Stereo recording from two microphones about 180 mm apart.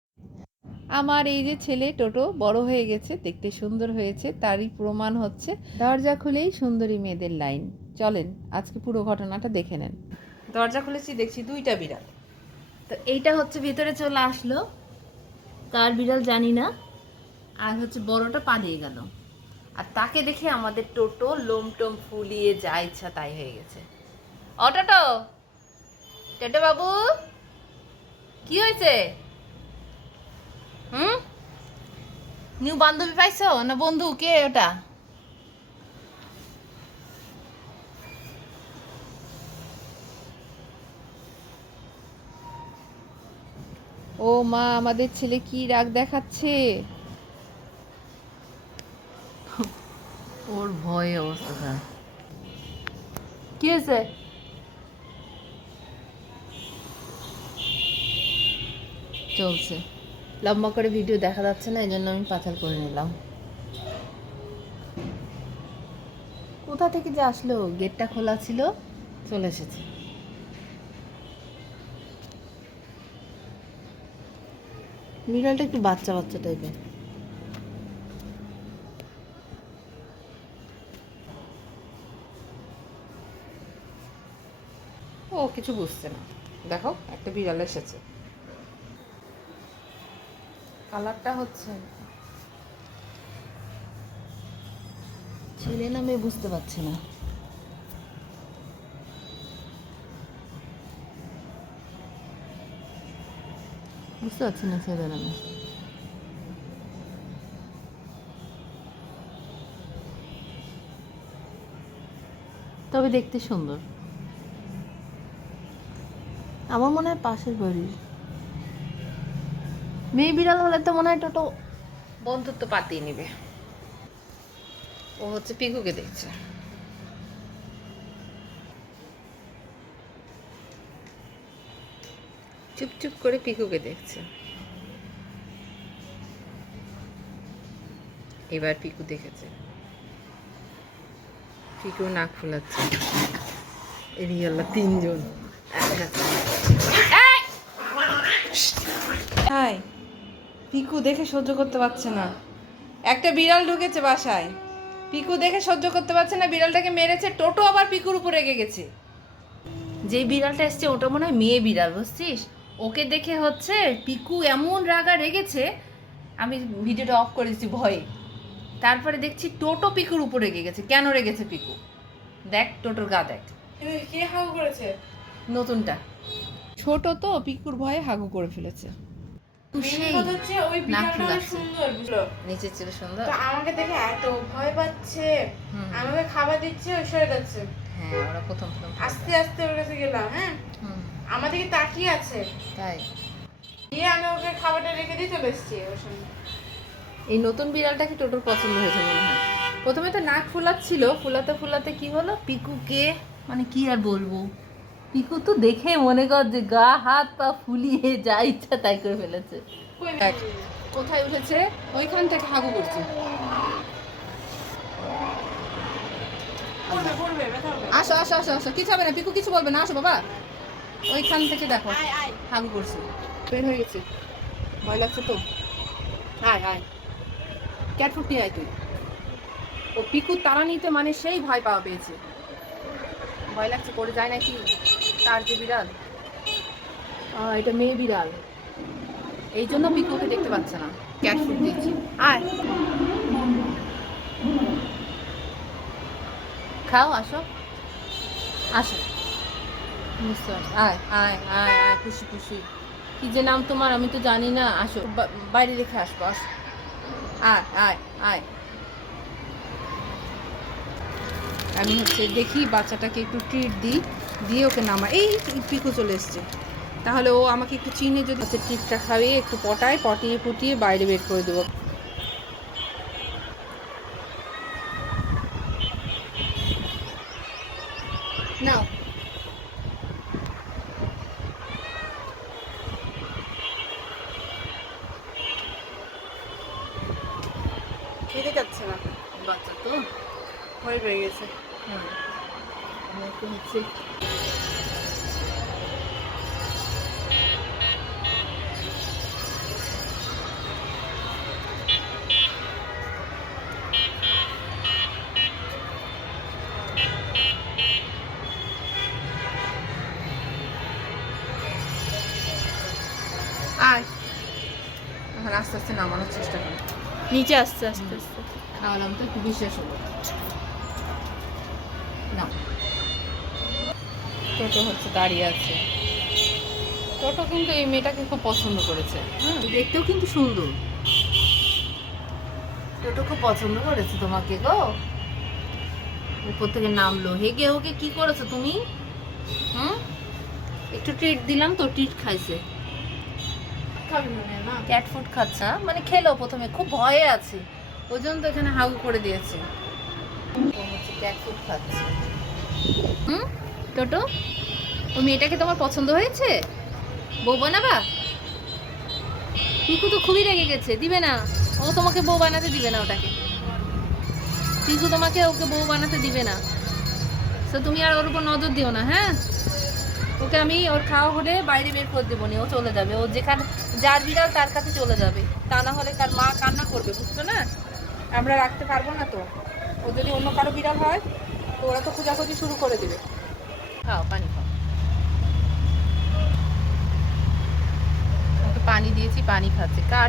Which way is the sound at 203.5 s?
Centre (ahead or behind).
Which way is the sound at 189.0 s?
15° left (ahead or behind).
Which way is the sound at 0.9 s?
30° right (ahead or behind).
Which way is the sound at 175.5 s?
10° right (ahead or behind).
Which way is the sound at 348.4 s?
5° right (ahead or behind).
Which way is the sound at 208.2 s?
5° right (ahead or behind).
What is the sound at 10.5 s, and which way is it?
A woman's voice, 5° left (ahead or behind).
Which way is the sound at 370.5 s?
5° left (ahead or behind).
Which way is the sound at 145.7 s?
5° right (ahead or behind).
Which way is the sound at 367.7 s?
Centre (ahead or behind).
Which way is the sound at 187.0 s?
10° left (ahead or behind).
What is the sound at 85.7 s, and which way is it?
A woman's voice, 15° right (ahead or behind).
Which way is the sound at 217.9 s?
20° right (ahead or behind).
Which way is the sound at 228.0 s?
30° right (ahead or behind).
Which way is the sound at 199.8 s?
20° right (ahead or behind).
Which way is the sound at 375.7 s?
5° left (ahead or behind).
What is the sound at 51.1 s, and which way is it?
A woman's voice, 20° right (ahead or behind).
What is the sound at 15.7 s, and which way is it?
A woman's voice, 30° left (ahead or behind).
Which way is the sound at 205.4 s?
15° right (ahead or behind).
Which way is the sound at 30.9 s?
10° left (ahead or behind).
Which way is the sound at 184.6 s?
15° left (ahead or behind).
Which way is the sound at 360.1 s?
Centre (ahead or behind).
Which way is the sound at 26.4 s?
5° left (ahead or behind).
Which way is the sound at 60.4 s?
Centre (ahead or behind).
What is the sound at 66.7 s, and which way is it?
A woman's voice, 15° right (ahead or behind).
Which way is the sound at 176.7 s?
35° right (ahead or behind).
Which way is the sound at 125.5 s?
Centre (ahead or behind).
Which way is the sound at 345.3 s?
Centre (ahead or behind).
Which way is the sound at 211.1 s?
25° right (ahead or behind).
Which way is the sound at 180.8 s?
5° right (ahead or behind).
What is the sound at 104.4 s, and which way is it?
A woman's voice, centre (ahead or behind).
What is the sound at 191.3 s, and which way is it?
A woman's voice, 10° left (ahead or behind).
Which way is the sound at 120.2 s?
10° right (ahead or behind).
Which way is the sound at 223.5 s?
35° right (ahead or behind).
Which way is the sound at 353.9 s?
5° right (ahead or behind).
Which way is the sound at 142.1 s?
5° right (ahead or behind).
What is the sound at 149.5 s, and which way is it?
A woman's voice, centre (ahead or behind).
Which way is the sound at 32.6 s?
15° left (ahead or behind).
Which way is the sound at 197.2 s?
20° right (ahead or behind).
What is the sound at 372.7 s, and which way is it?
A woman's voice, centre (ahead or behind).